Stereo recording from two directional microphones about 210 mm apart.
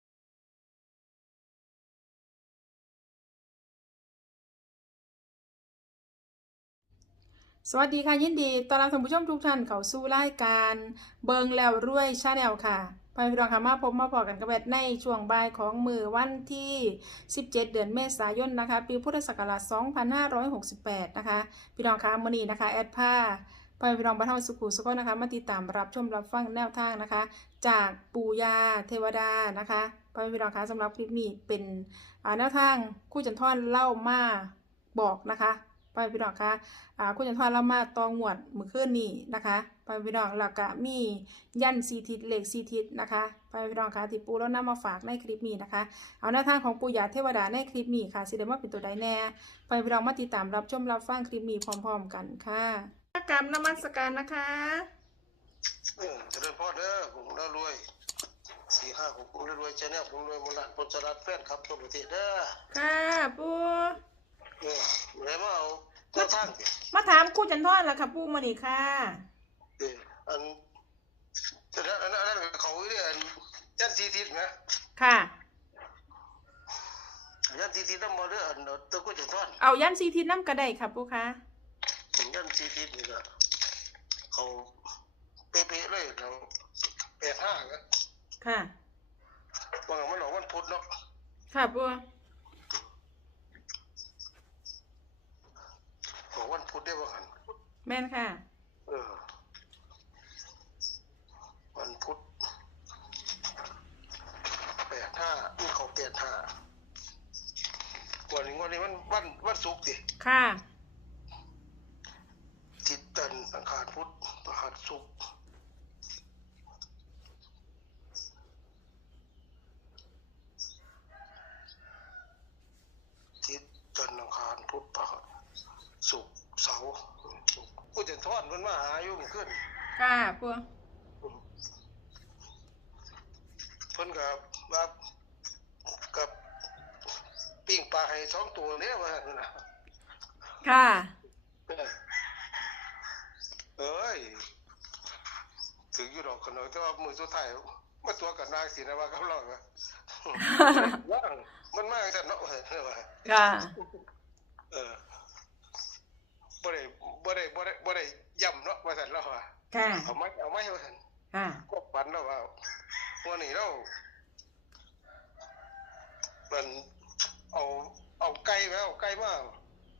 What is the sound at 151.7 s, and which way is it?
A man's voice, 45° left (ahead or behind).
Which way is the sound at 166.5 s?
45° left (ahead or behind).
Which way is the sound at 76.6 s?
45° left (ahead or behind).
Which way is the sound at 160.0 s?
45° left (ahead or behind).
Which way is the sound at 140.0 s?
45° left (ahead or behind).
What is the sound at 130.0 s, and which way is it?
Speech, centre (ahead or behind).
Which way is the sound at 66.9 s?
10° right (ahead or behind).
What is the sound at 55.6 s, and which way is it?
Speech, 45° left (ahead or behind).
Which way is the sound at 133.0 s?
45° left (ahead or behind).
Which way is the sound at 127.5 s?
45° left (ahead or behind).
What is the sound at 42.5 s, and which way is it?
A woman's voice, 20° right (ahead or behind).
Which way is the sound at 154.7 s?
45° left (ahead or behind).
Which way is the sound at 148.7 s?
45° left (ahead or behind).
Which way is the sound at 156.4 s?
45° left (ahead or behind).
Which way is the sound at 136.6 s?
45° left (ahead or behind).